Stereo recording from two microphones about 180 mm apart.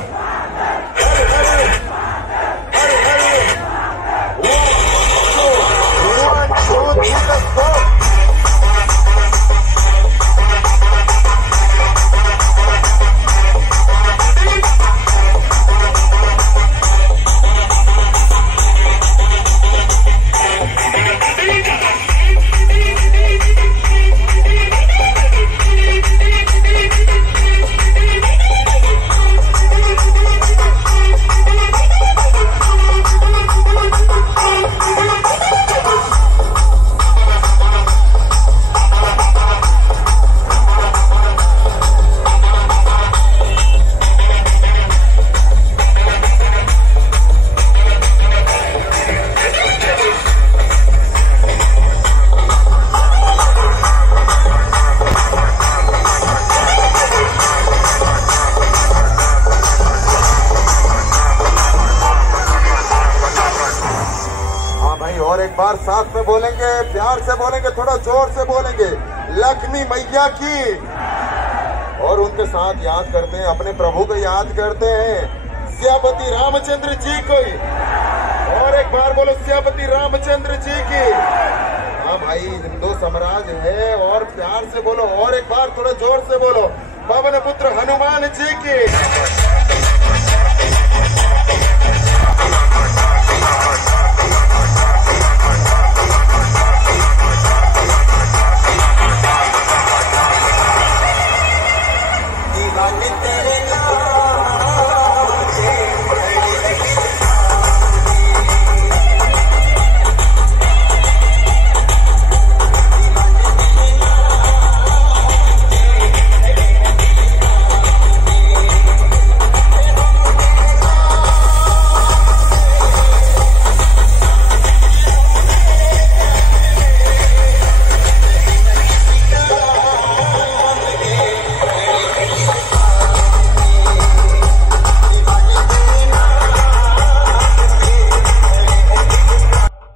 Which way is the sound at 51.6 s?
35° left (ahead or behind).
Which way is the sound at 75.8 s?
35° left (ahead or behind).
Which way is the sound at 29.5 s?
20° left (ahead or behind).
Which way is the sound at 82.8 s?
55° left (ahead or behind).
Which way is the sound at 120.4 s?
25° left (ahead or behind).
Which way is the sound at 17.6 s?
35° left (ahead or behind).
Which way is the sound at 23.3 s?
55° left (ahead or behind).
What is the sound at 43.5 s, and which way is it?
Music, 35° left (ahead or behind).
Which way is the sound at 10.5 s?
20° left (ahead or behind).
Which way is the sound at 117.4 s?
35° left (ahead or behind).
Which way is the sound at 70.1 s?
20° left (ahead or behind).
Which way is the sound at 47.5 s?
65° left (ahead or behind).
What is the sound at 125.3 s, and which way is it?
Music, 45° left (ahead or behind).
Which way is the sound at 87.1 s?
55° left (ahead or behind).